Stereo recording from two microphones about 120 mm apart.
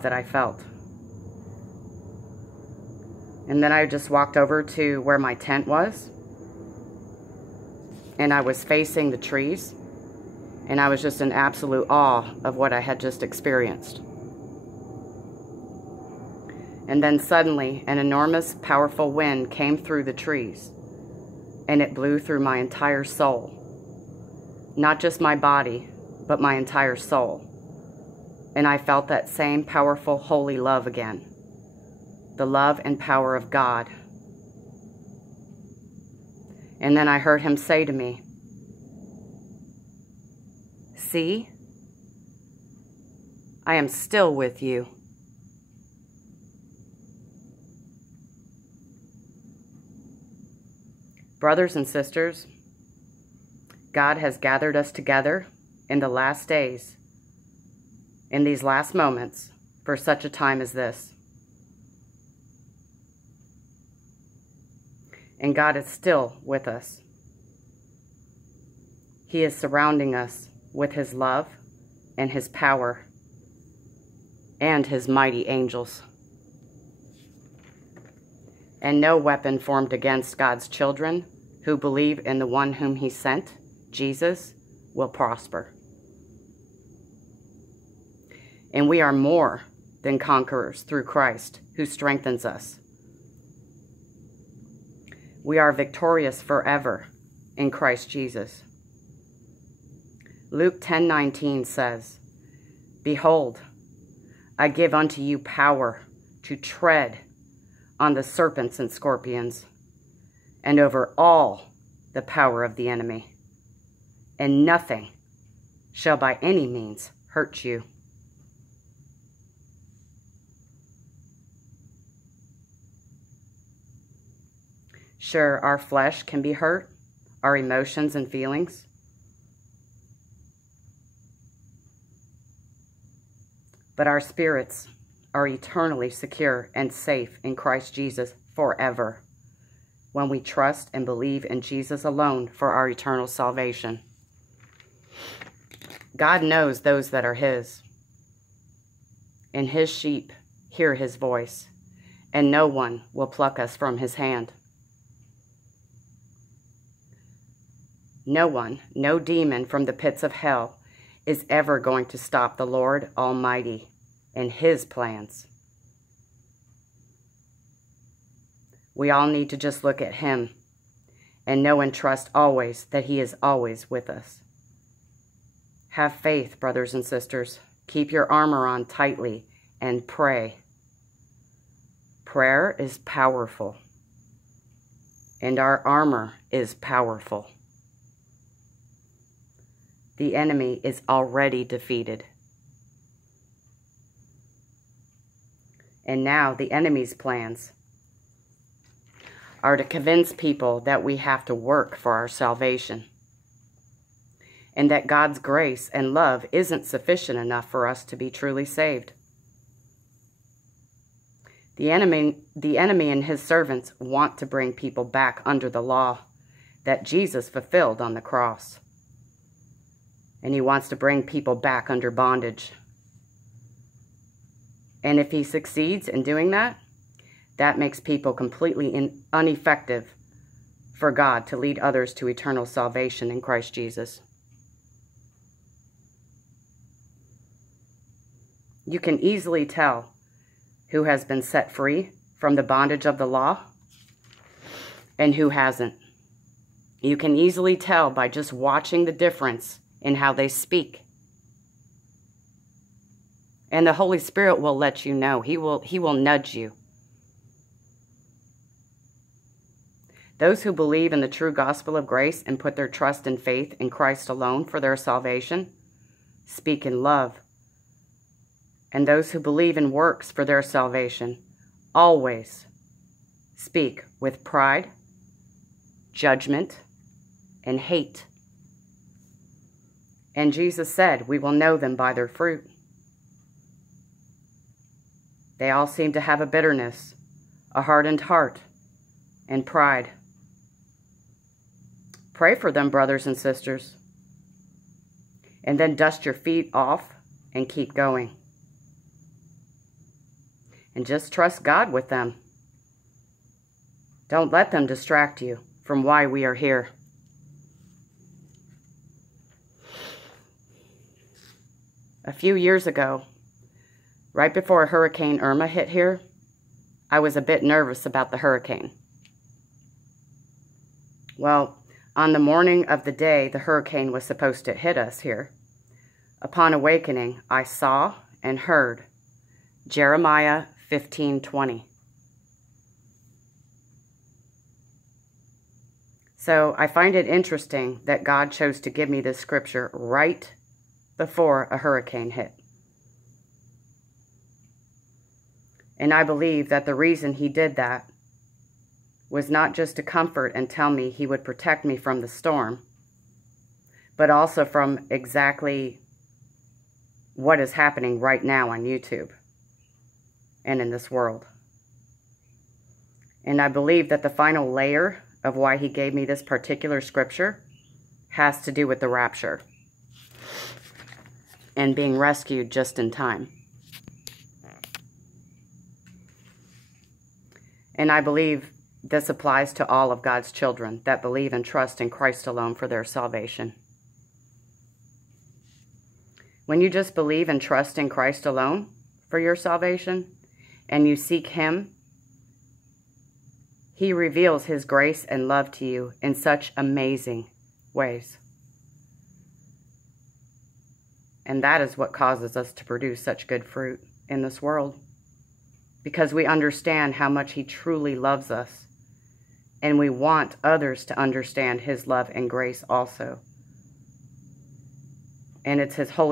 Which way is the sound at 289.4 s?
25° right (ahead or behind).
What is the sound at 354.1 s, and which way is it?
Speech, 15° right (ahead or behind).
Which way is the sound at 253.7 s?
30° right (ahead or behind).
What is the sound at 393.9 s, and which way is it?
Speech, 10° right (ahead or behind).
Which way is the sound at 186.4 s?
30° right (ahead or behind).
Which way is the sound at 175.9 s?
25° right (ahead or behind).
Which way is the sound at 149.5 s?
35° right (ahead or behind).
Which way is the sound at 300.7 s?
20° right (ahead or behind).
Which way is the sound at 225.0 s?
30° right (ahead or behind).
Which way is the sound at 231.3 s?
25° right (ahead or behind).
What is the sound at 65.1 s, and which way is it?
A woman's voice, 15° right (ahead or behind).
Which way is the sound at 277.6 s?
25° right (ahead or behind).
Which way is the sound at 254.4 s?
35° right (ahead or behind).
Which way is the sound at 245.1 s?
35° right (ahead or behind).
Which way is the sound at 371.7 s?
35° right (ahead or behind).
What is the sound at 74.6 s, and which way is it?
Speech, 30° right (ahead or behind).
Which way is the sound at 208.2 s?
30° right (ahead or behind).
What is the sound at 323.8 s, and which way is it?
Speech, 25° right (ahead or behind).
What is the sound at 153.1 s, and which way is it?
Speech, 30° right (ahead or behind).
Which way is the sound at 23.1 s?
25° right (ahead or behind).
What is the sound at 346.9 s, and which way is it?
Speech, 15° right (ahead or behind).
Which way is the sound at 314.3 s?
30° right (ahead or behind).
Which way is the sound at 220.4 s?
30° right (ahead or behind).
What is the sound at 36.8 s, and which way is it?
A woman's voice, 25° right (ahead or behind).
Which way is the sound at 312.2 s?
30° right (ahead or behind).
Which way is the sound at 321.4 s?
25° right (ahead or behind).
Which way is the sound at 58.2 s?
20° right (ahead or behind).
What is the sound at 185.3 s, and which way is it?
Speech, 25° right (ahead or behind).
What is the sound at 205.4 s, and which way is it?
Speech, 30° right (ahead or behind).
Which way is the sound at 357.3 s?
20° right (ahead or behind).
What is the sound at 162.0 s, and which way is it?
Speech, 25° right (ahead or behind).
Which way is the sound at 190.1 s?
20° right (ahead or behind).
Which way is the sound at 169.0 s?
30° right (ahead or behind).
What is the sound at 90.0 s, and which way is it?
Speech, 30° right (ahead or behind).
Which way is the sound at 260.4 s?
25° right (ahead or behind).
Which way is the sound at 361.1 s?
10° right (ahead or behind).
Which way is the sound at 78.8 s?
30° right (ahead or behind).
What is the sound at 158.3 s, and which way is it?
Speech, 30° right (ahead or behind).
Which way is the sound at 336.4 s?
25° right (ahead or behind).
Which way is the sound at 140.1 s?
25° right (ahead or behind).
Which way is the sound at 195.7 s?
20° right (ahead or behind).